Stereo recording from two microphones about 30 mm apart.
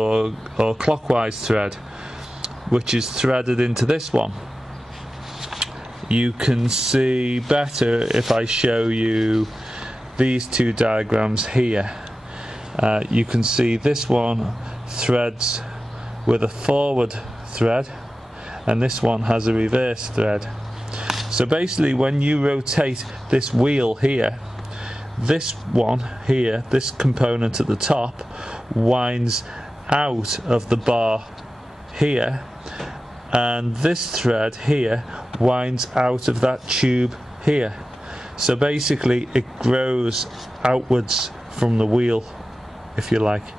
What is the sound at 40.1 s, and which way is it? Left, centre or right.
Speech, centre.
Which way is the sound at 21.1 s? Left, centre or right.
Centre.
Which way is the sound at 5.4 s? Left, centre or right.
Centre.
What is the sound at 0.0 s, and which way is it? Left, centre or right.
Speech, right.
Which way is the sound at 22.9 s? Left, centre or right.
Right.